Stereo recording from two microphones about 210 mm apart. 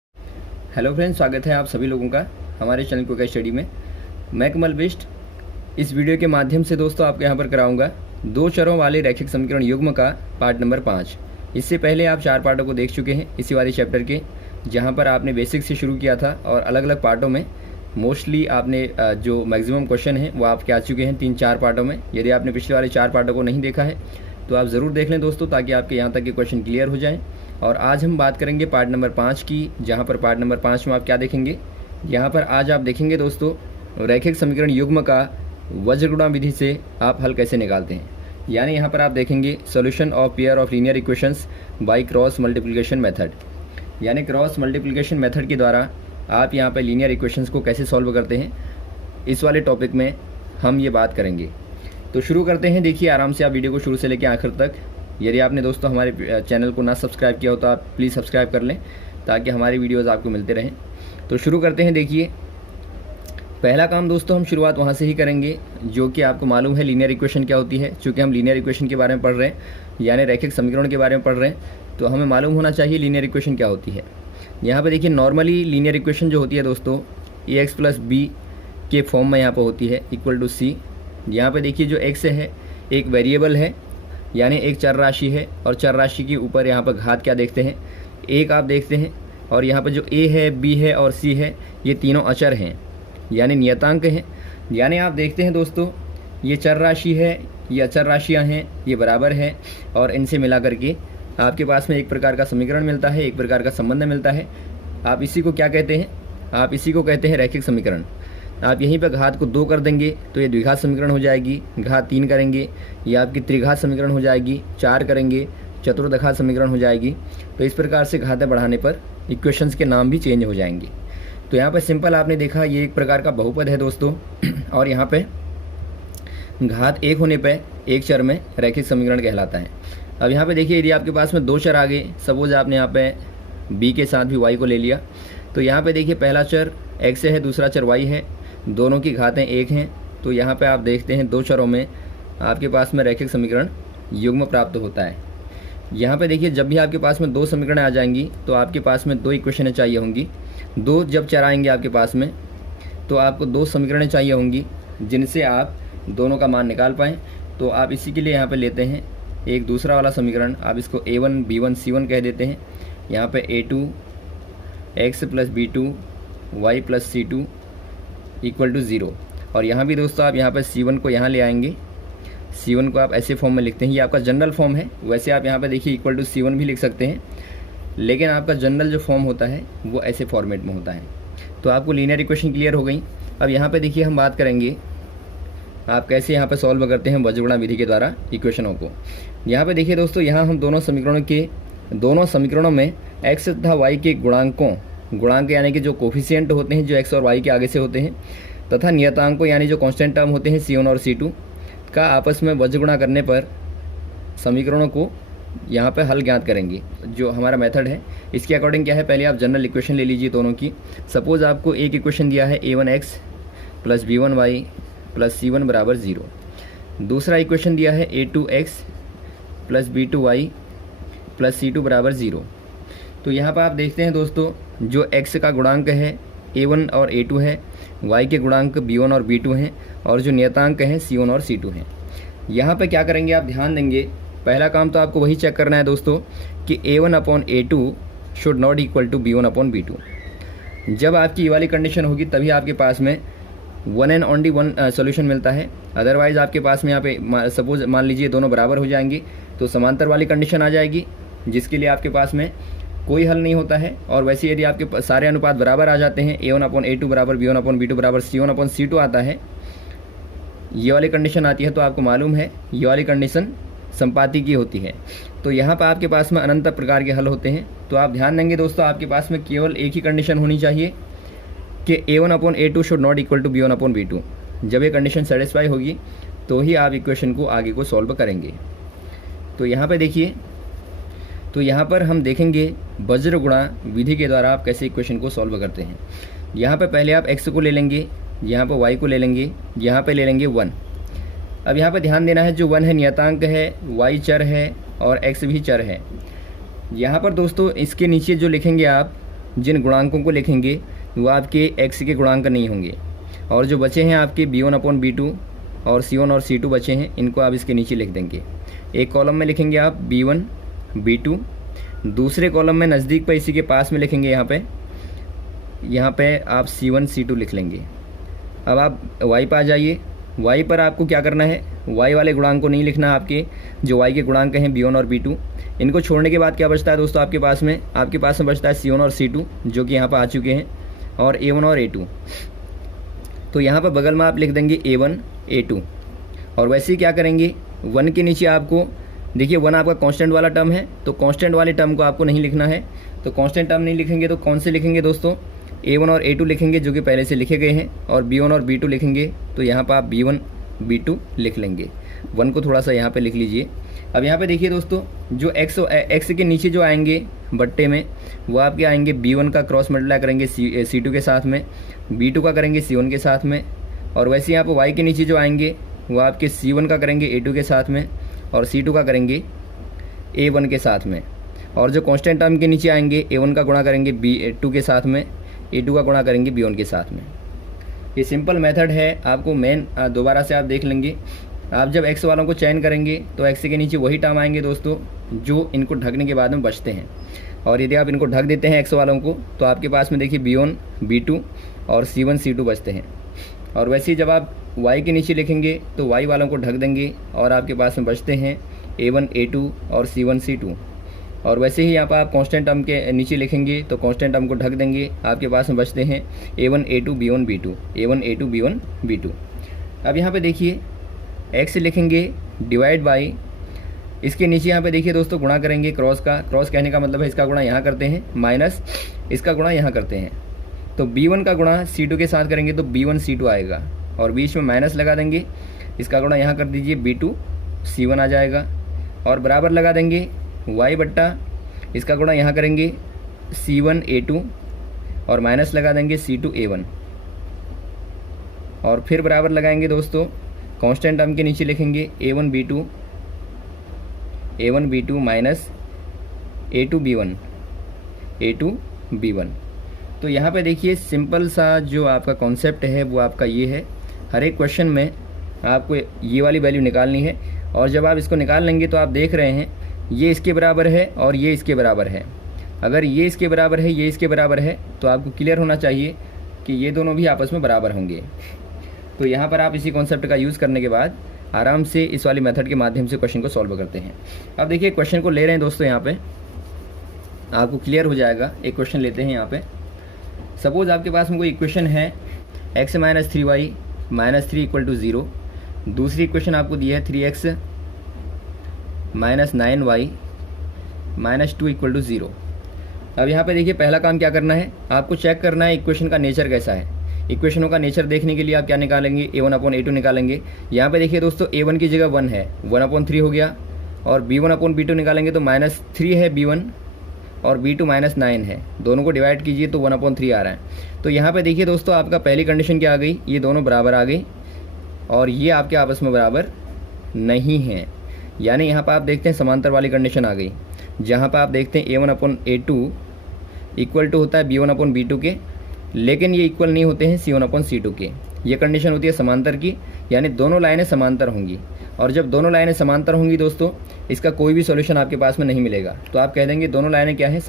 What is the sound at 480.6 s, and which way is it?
Speech, 55° right (ahead or behind).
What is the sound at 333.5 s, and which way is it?
Speech, 55° right (ahead or behind).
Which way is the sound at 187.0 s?
55° right (ahead or behind).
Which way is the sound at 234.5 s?
60° right (ahead or behind).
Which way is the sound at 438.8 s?
50° right (ahead or behind).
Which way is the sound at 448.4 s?
50° right (ahead or behind).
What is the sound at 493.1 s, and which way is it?
Speech, 50° right (ahead or behind).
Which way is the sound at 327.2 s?
55° right (ahead or behind).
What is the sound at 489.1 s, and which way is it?
Speech, 60° right (ahead or behind).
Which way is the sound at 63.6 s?
55° right (ahead or behind).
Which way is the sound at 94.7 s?
50° right (ahead or behind).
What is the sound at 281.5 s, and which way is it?
A man's voice, 55° right (ahead or behind).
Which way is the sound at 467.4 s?
55° right (ahead or behind).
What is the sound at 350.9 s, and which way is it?
Speech, 55° right (ahead or behind).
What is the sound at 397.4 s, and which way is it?
Speech, 50° right (ahead or behind).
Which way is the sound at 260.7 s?
60° right (ahead or behind).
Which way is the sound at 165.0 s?
60° right (ahead or behind).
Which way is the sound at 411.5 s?
55° right (ahead or behind).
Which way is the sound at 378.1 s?
45° right (ahead or behind).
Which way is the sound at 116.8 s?
60° right (ahead or behind).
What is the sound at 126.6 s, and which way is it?
Speech, 60° right (ahead or behind).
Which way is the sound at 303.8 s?
60° right (ahead or behind).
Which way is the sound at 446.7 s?
50° right (ahead or behind).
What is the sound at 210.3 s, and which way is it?
Speech, 60° right (ahead or behind).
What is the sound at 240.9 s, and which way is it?
Speech, 60° right (ahead or behind).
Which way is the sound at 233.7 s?
45° right (ahead or behind).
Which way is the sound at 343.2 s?
50° right (ahead or behind).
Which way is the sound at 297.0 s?
55° right (ahead or behind).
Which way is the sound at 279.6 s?
65° right (ahead or behind).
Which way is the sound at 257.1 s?
55° right (ahead or behind).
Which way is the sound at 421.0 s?
45° right (ahead or behind).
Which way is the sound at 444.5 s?
50° right (ahead or behind).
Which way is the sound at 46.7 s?
55° right (ahead or behind).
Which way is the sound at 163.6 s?
60° right (ahead or behind).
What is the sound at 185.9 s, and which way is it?
Speech, 55° right (ahead or behind).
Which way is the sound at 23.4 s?
65° right (ahead or behind).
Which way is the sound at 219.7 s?
65° right (ahead or behind).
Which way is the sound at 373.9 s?
55° right (ahead or behind).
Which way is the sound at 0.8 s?
60° right (ahead or behind).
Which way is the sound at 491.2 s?
65° right (ahead or behind).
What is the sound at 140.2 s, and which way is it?
Speech, 60° right (ahead or behind).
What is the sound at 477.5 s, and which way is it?
Speech, 60° right (ahead or behind).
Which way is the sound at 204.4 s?
50° right (ahead or behind).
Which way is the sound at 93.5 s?
65° right (ahead or behind).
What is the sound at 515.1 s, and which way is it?
Speech, 55° right (ahead or behind).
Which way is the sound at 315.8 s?
60° right (ahead or behind).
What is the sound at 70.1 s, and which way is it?
Speech, 60° right (ahead or behind).